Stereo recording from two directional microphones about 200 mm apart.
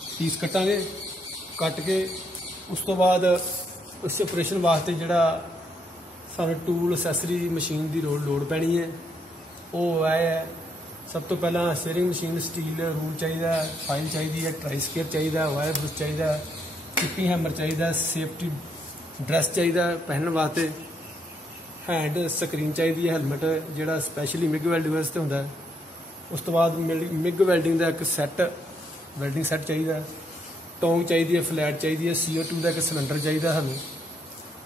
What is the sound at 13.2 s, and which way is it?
Speech, 5° right (ahead or behind).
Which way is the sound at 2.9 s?
5° right (ahead or behind).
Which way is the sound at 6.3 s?
5° right (ahead or behind).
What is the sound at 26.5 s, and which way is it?
Speech, 5° right (ahead or behind).